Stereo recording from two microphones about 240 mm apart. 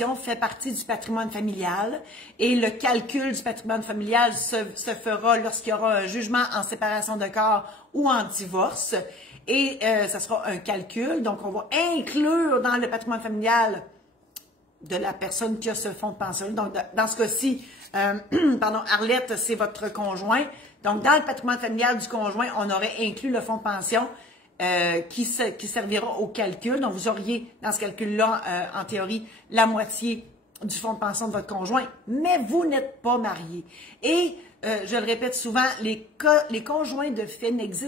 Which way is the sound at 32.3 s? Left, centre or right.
Centre.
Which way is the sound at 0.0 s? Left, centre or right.
Centre.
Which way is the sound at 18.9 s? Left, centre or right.
Centre.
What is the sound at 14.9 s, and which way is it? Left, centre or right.
Speech, centre.